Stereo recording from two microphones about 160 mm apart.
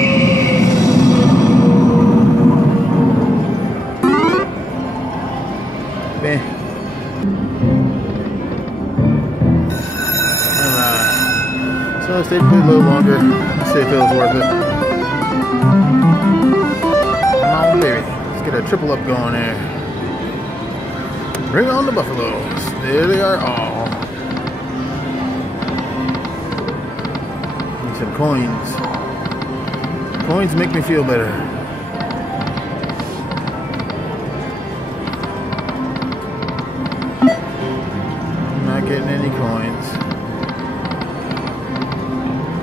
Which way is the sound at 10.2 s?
20° left (ahead or behind).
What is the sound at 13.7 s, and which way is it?
Music, 20° left (ahead or behind).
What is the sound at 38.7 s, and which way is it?
Music, 10° left (ahead or behind).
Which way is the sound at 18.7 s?
10° left (ahead or behind).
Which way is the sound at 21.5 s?
10° left (ahead or behind).